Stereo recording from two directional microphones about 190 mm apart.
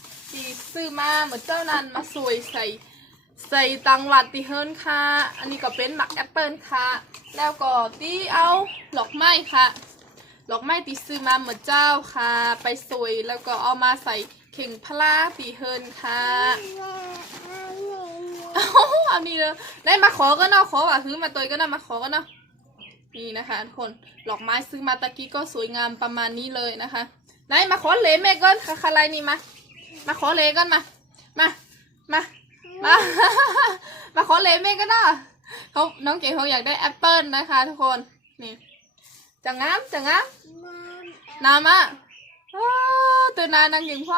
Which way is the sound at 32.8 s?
10° right (ahead or behind).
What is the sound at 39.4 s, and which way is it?
A woman's voice, 10° right (ahead or behind).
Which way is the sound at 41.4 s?
20° right (ahead or behind).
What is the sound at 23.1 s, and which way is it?
A woman's voice, 25° right (ahead or behind).